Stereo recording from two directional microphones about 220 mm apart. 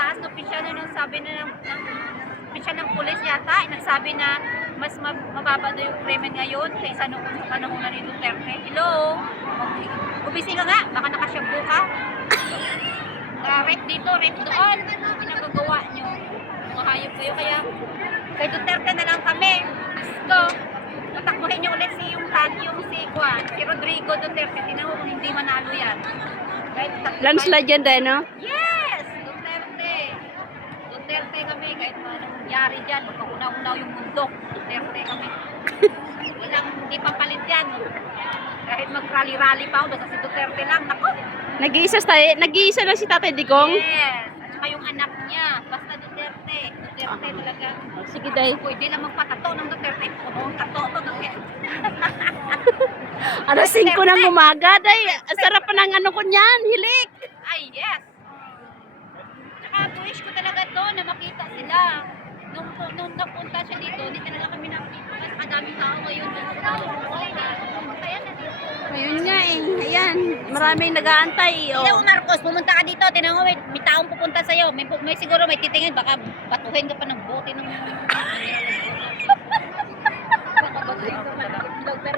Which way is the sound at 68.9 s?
10° left (ahead or behind).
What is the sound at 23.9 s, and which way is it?
Speech, 5° left (ahead or behind).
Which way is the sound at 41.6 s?
10° right (ahead or behind).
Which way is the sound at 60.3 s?
30° left (ahead or behind).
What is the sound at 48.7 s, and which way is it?
Speech, 15° left (ahead or behind).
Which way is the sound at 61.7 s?
10° left (ahead or behind).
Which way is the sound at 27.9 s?
10° right (ahead or behind).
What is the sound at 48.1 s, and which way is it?
Speech, 25° right (ahead or behind).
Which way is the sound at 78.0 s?
5° left (ahead or behind).